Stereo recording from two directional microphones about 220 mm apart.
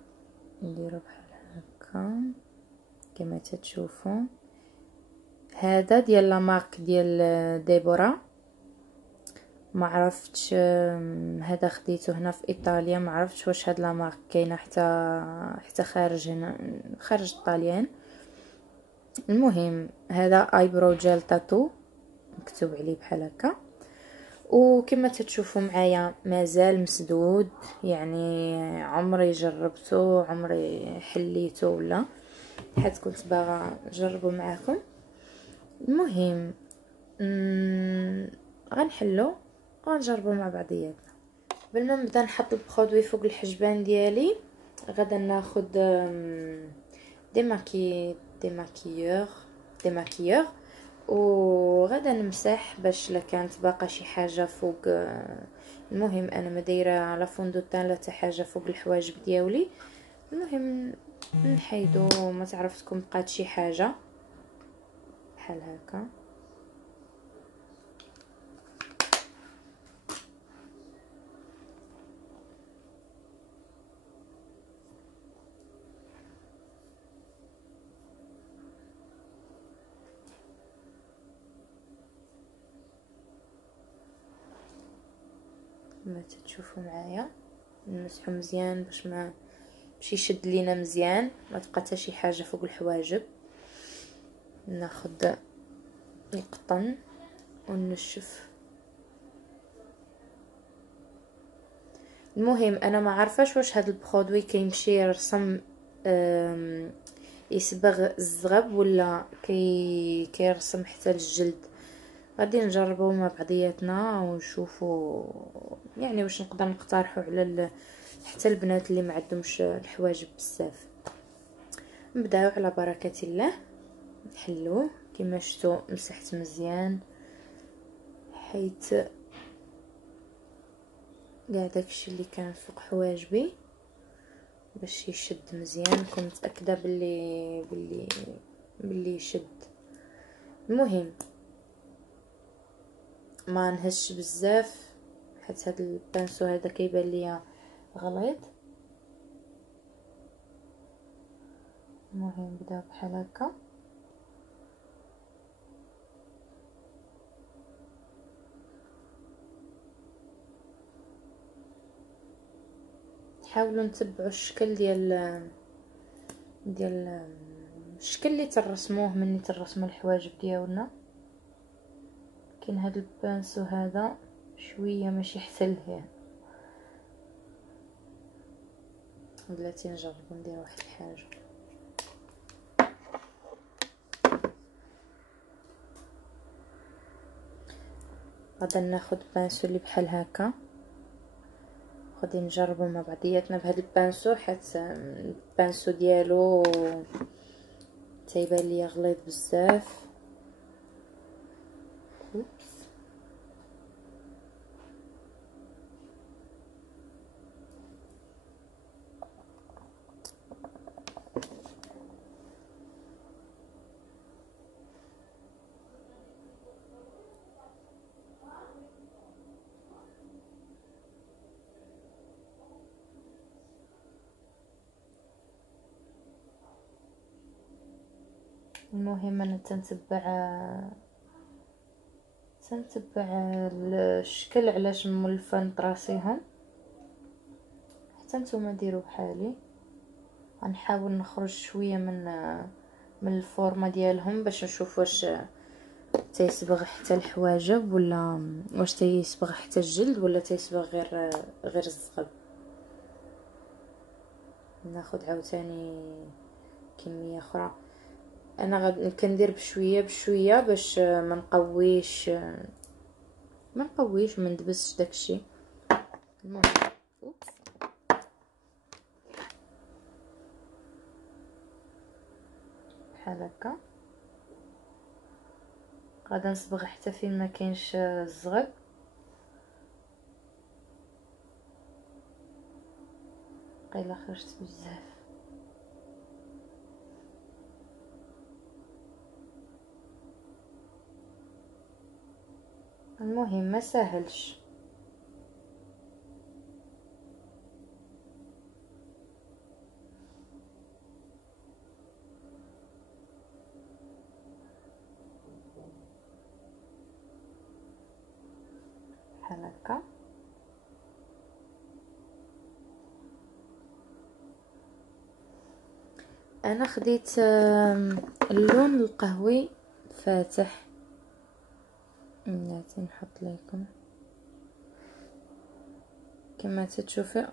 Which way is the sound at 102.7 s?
45° right (ahead or behind).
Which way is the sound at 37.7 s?
15° left (ahead or behind).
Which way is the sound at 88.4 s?
15° left (ahead or behind).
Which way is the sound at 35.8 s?
15° left (ahead or behind).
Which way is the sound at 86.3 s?
15° left (ahead or behind).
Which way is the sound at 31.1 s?
40° right (ahead or behind).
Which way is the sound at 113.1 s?
15° left (ahead or behind).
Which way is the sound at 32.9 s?
15° left (ahead or behind).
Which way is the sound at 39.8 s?
15° left (ahead or behind).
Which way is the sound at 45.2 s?
20° left (ahead or behind).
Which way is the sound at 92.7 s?
15° left (ahead or behind).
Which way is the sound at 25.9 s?
15° left (ahead or behind).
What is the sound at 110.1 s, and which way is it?
A woman's voice, 15° left (ahead or behind).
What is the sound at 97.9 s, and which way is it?
A woman's voice, 15° left (ahead or behind).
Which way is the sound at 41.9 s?
15° left (ahead or behind).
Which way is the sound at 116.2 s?
20° left (ahead or behind).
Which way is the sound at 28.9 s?
5° left (ahead or behind).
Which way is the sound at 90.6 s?
10° left (ahead or behind).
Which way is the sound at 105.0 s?
15° left (ahead or behind).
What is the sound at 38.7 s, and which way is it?
Speech, 45° right (ahead or behind).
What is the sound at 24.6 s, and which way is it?
Speech, 40° right (ahead or behind).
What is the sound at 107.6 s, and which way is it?
A woman's voice, 15° left (ahead or behind).